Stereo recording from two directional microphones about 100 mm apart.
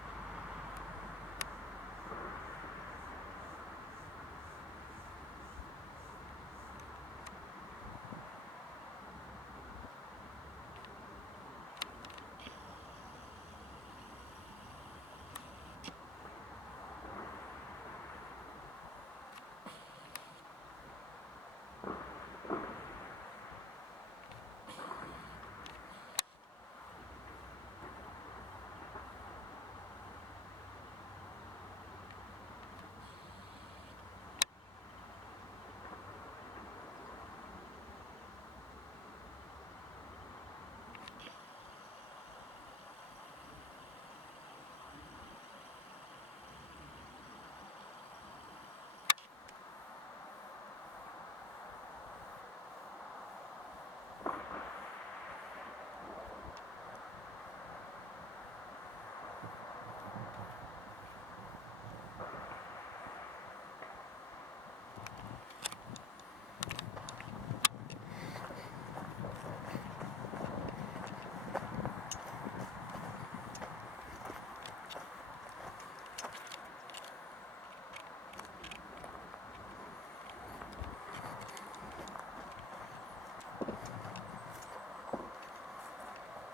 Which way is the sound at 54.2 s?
20° left (ahead or behind).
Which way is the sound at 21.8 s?
25° left (ahead or behind).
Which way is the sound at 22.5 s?
40° left (ahead or behind).